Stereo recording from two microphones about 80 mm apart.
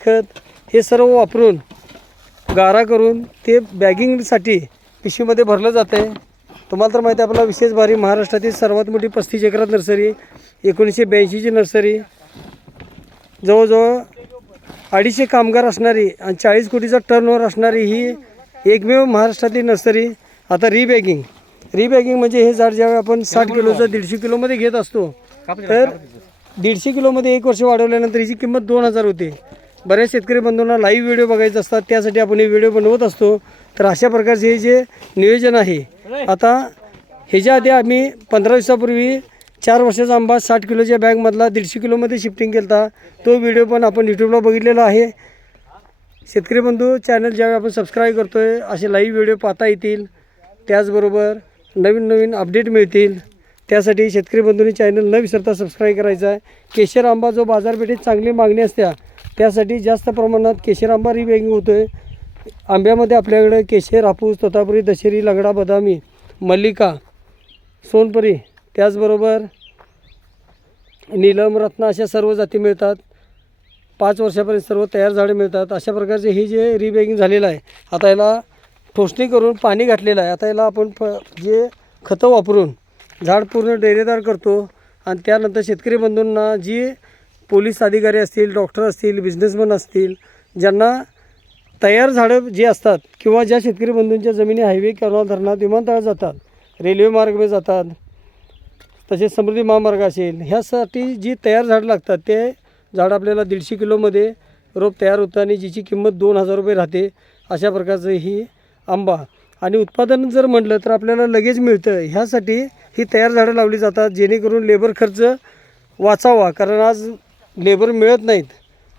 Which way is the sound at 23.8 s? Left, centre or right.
Left.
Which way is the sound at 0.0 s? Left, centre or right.
Left.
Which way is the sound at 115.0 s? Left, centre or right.
Centre.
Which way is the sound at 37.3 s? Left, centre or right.
Left.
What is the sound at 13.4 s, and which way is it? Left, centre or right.
Speech, left.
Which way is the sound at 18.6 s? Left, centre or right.
Left.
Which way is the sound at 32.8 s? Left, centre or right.
Left.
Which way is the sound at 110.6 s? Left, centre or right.
Centre.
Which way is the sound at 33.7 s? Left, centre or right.
Left.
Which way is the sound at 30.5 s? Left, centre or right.
Left.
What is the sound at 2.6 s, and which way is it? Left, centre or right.
Speech, left.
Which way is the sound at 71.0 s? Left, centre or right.
Centre.